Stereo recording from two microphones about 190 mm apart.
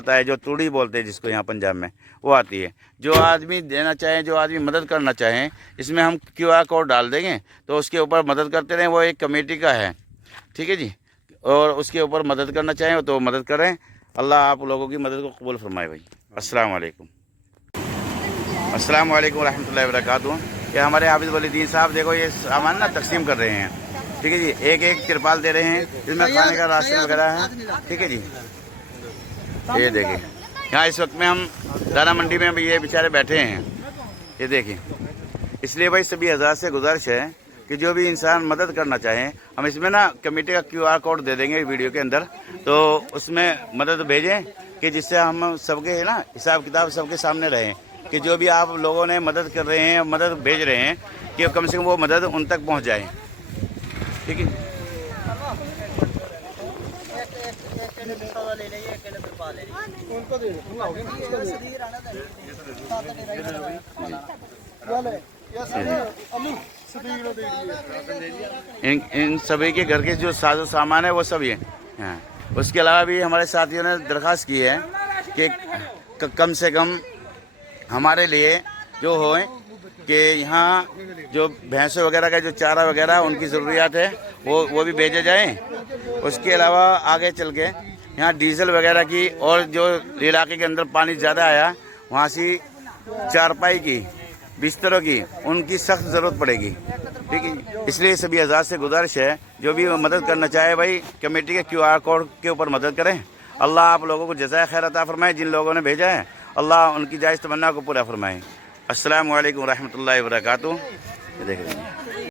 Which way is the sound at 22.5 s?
10° left (ahead or behind).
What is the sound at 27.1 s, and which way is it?
Speech, 15° left (ahead or behind).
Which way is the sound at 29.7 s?
15° left (ahead or behind).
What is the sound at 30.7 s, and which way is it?
Speech, 5° left (ahead or behind).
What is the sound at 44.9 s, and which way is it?
Speech, 15° left (ahead or behind).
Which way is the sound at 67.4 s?
75° left (ahead or behind).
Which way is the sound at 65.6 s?
5° left (ahead or behind).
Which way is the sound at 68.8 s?
5° left (ahead or behind).